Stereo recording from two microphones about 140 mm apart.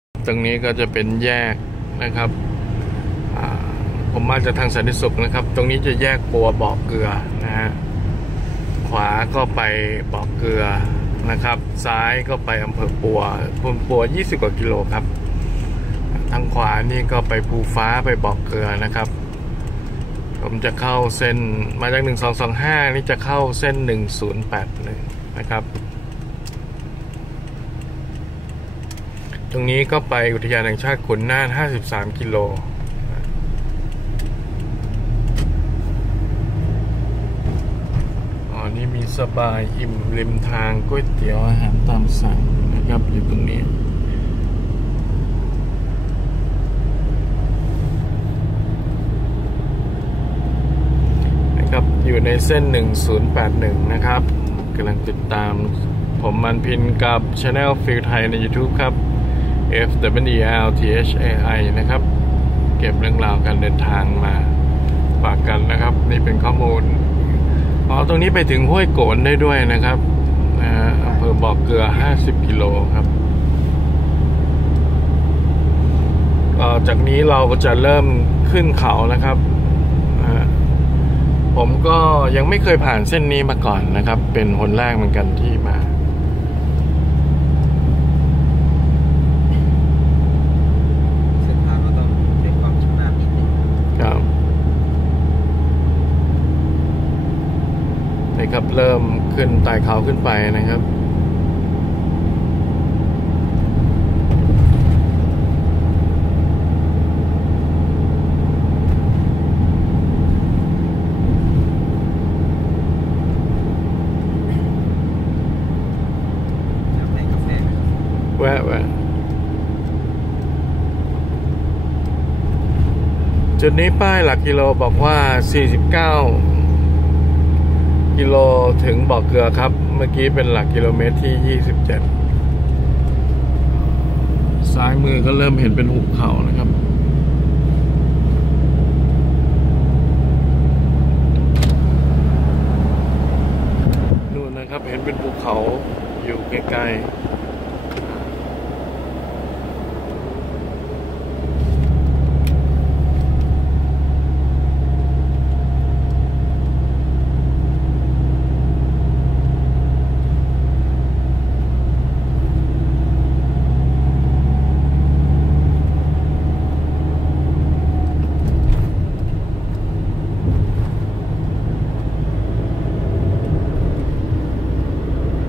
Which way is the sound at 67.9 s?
15° left (ahead or behind).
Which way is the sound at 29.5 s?
10° left (ahead or behind).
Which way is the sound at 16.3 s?
15° left (ahead or behind).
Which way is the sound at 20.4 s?
15° left (ahead or behind).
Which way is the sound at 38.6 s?
15° left (ahead or behind).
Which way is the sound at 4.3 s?
10° left (ahead or behind).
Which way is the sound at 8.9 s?
15° left (ahead or behind).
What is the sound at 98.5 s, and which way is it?
Speech, 20° left (ahead or behind).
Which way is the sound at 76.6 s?
10° left (ahead or behind).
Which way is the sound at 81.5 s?
5° left (ahead or behind).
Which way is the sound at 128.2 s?
20° left (ahead or behind).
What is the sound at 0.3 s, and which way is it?
Speech, 15° left (ahead or behind).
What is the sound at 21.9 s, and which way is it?
Speech, 15° left (ahead or behind).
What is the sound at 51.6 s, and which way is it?
Speech, 15° left (ahead or behind).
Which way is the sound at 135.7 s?
5° left (ahead or behind).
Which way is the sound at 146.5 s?
15° left (ahead or behind).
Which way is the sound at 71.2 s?
10° left (ahead or behind).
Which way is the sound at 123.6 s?
20° left (ahead or behind).